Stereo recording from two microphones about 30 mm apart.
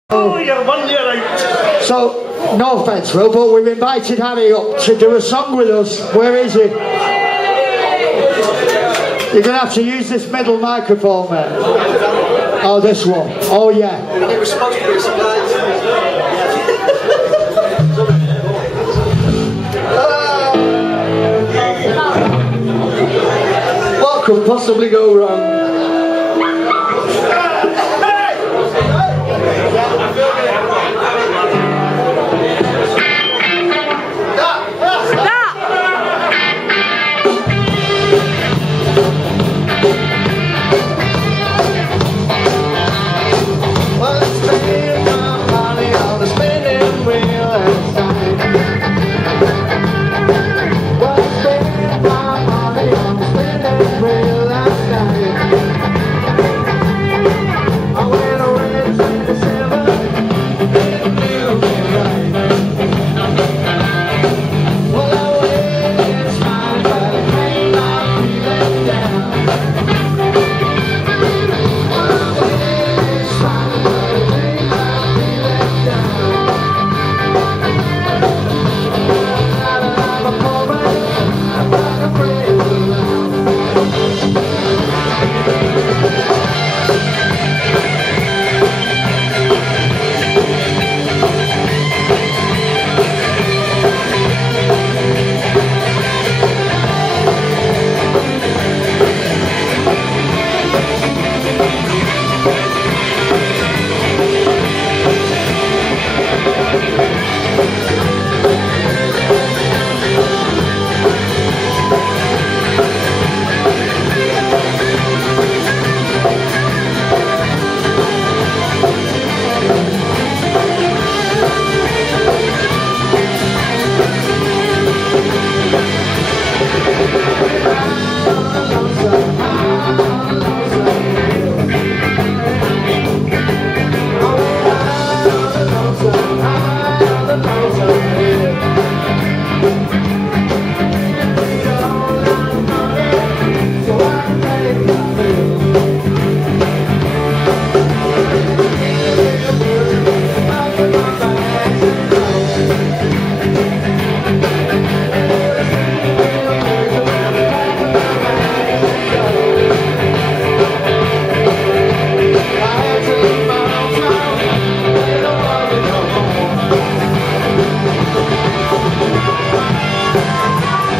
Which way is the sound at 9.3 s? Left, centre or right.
Left.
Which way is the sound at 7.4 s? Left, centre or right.
Centre.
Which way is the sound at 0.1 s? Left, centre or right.
Left.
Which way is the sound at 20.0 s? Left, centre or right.
Centre.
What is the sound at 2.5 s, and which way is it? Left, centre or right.
A man's voice, left.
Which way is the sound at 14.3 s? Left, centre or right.
Centre.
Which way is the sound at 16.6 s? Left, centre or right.
Centre.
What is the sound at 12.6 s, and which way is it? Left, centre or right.
A man's voice, left.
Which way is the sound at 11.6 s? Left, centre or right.
Centre.